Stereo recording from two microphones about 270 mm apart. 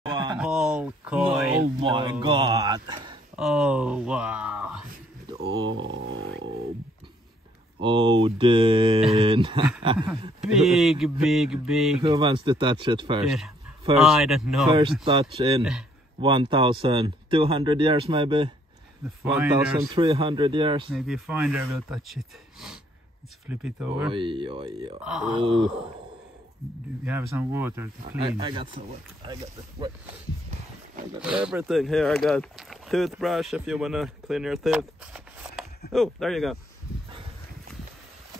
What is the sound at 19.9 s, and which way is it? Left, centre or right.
Speech, centre.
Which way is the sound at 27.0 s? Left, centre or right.
Centre.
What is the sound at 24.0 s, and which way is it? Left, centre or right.
Speech, centre.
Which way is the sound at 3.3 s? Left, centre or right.
Centre.